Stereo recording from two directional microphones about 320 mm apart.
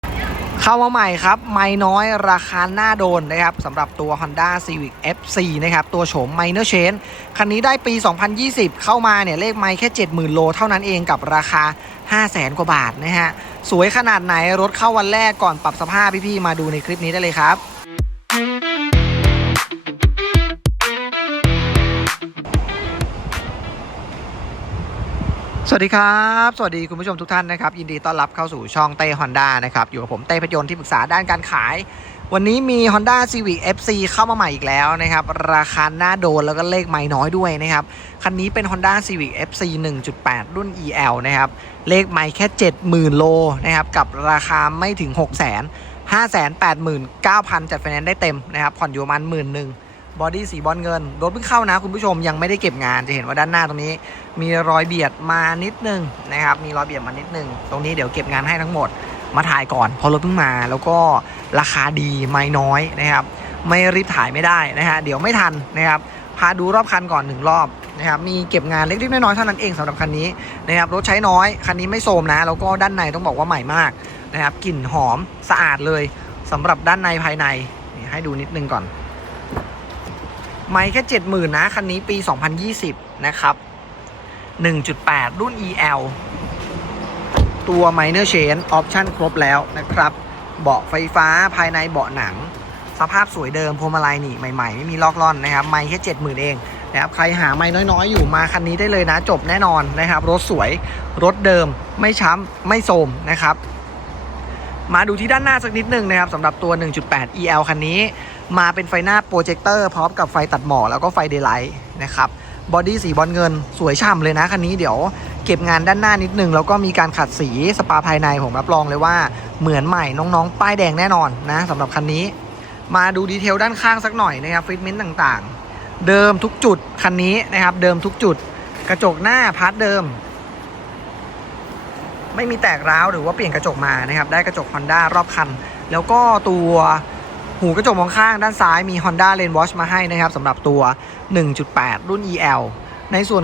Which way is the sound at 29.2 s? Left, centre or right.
Centre.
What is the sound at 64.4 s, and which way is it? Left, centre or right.
Speech, centre.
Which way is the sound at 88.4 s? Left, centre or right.
Centre.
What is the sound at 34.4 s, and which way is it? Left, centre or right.
A man's voice, centre.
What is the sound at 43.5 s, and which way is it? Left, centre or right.
A man's voice, centre.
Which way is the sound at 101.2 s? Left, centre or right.
Centre.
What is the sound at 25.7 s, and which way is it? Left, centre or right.
A man's voice, centre.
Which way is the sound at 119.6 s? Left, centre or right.
Centre.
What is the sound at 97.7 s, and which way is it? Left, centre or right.
Speech, centre.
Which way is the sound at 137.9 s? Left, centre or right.
Centre.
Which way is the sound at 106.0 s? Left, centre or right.
Centre.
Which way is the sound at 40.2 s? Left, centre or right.
Centre.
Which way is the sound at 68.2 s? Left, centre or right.
Centre.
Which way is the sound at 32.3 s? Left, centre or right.
Centre.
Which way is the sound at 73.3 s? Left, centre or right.
Centre.